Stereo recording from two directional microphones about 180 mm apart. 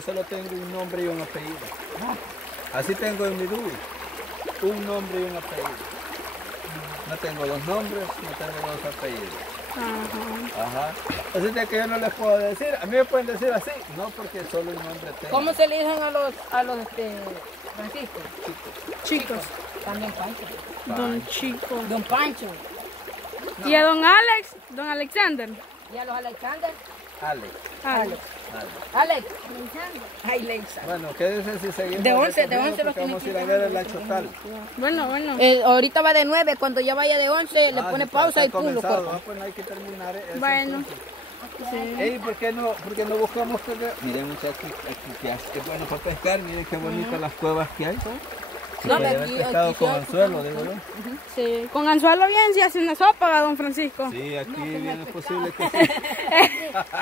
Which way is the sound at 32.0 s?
40° right (ahead or behind).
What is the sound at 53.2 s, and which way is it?
Speech, 10° left (ahead or behind).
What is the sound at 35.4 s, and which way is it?
Speech, 30° right (ahead or behind).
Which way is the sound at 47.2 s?
5° left (ahead or behind).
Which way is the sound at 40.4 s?
15° left (ahead or behind).